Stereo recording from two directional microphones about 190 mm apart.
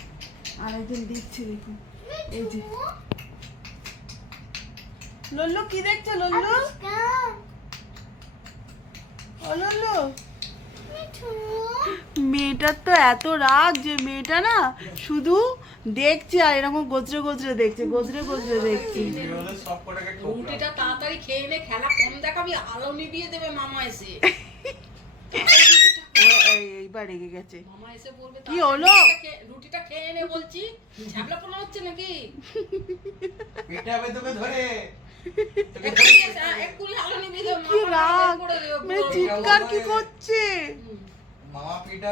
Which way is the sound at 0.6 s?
40° left (ahead or behind).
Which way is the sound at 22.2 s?
50° right (ahead or behind).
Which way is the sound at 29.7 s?
50° right (ahead or behind).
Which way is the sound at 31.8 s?
50° right (ahead or behind).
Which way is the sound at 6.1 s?
35° left (ahead or behind).